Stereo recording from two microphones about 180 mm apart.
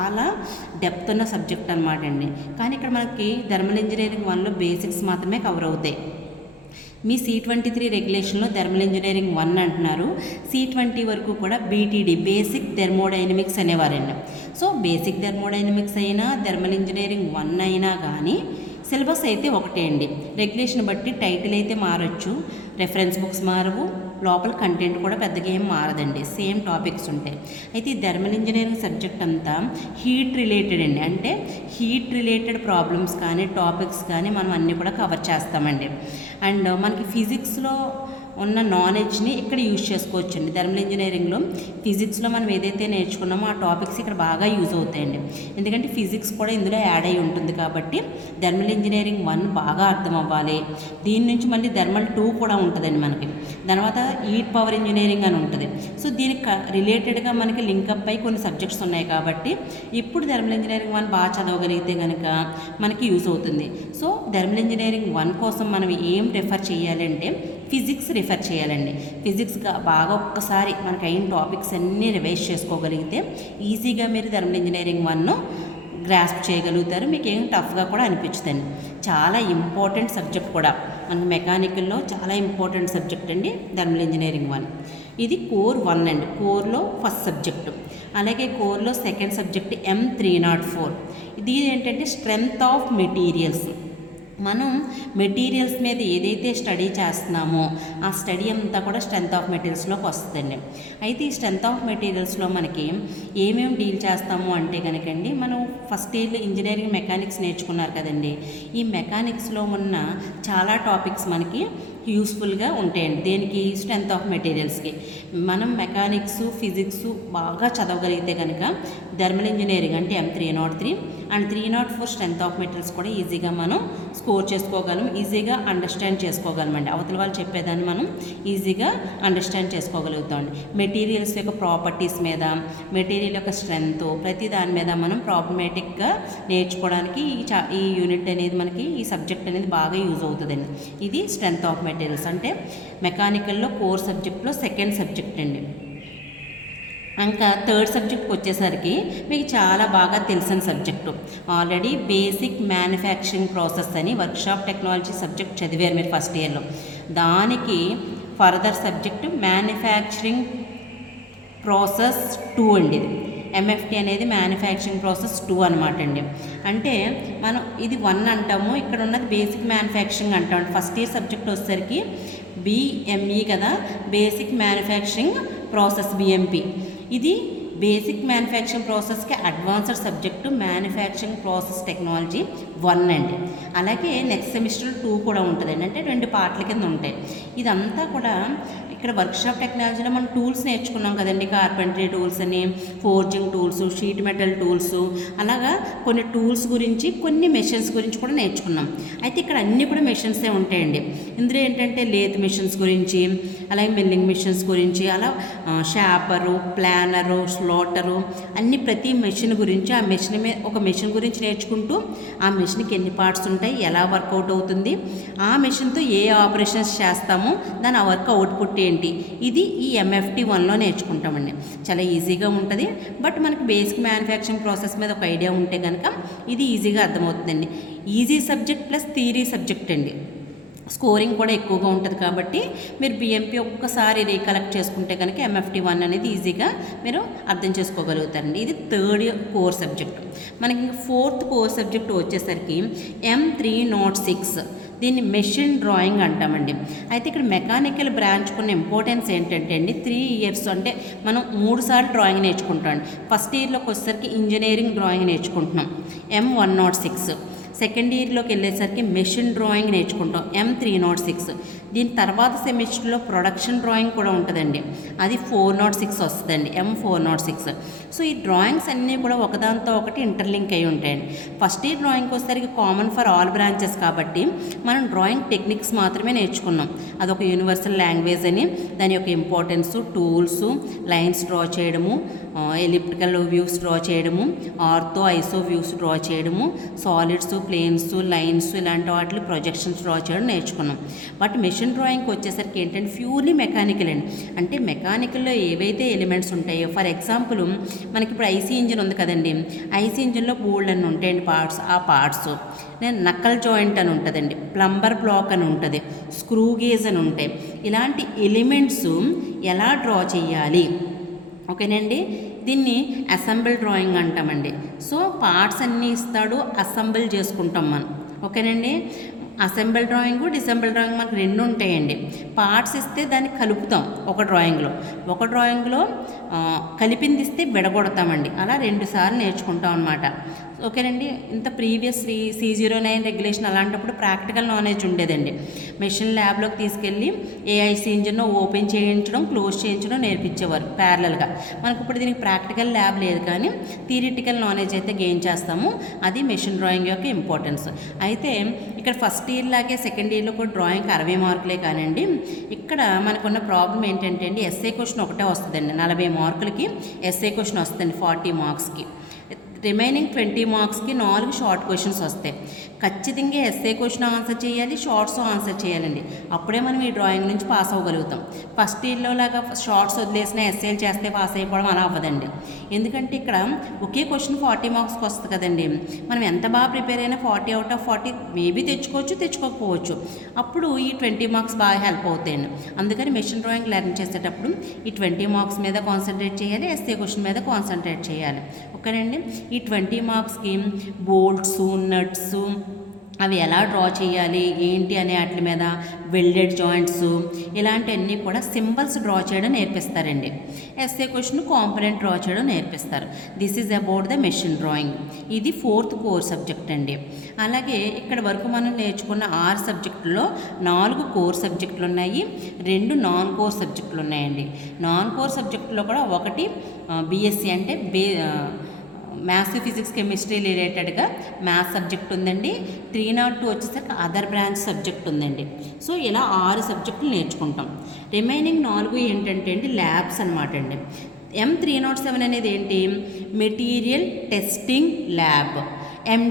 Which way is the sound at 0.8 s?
45° left (ahead or behind).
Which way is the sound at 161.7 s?
40° left (ahead or behind).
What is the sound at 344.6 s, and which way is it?
A woman's voice, 45° left (ahead or behind).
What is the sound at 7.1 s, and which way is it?
A woman's voice, 45° left (ahead or behind).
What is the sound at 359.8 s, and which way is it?
A woman's voice, 50° left (ahead or behind).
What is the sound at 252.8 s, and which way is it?
A woman's voice, 45° left (ahead or behind).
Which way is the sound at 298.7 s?
50° left (ahead or behind).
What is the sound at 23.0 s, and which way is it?
A woman's voice, 40° left (ahead or behind).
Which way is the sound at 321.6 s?
45° left (ahead or behind).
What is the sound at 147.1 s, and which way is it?
A woman's voice, 40° left (ahead or behind).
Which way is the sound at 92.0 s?
40° left (ahead or behind).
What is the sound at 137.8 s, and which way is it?
A woman's voice, 40° left (ahead or behind).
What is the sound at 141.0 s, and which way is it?
A woman's voice, 40° left (ahead or behind).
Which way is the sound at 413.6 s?
45° left (ahead or behind).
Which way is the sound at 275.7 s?
50° left (ahead or behind).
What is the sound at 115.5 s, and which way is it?
A woman's voice, 40° left (ahead or behind).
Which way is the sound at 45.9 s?
40° left (ahead or behind).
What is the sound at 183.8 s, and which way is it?
A woman's voice, 45° left (ahead or behind).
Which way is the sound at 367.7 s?
50° left (ahead or behind).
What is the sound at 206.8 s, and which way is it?
A woman's voice, 45° left (ahead or behind).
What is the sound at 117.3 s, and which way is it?
A woman's voice, 40° left (ahead or behind).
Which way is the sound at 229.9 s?
50° left (ahead or behind).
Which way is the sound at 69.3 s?
40° left (ahead or behind).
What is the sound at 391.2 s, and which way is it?
A woman's voice, 45° left (ahead or behind).